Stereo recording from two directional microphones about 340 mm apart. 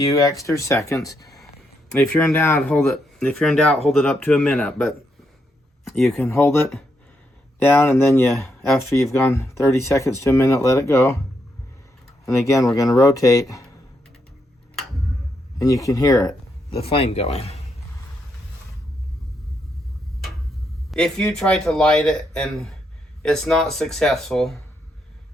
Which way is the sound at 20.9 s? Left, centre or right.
Centre.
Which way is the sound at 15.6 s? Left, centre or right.
Centre.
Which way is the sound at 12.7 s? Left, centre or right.
Centre.